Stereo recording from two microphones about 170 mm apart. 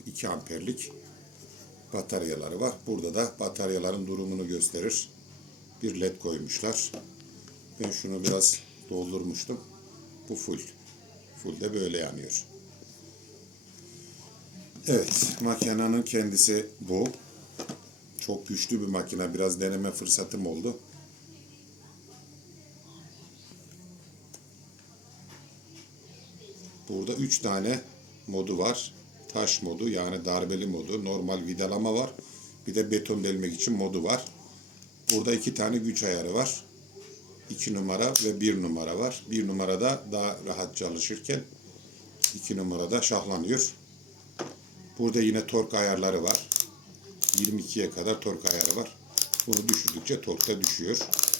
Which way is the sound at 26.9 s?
55° right (ahead or behind).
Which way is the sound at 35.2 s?
55° right (ahead or behind).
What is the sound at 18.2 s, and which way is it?
A man's voice, 50° right (ahead or behind).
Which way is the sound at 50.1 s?
60° right (ahead or behind).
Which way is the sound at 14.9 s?
55° right (ahead or behind).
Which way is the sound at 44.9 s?
55° right (ahead or behind).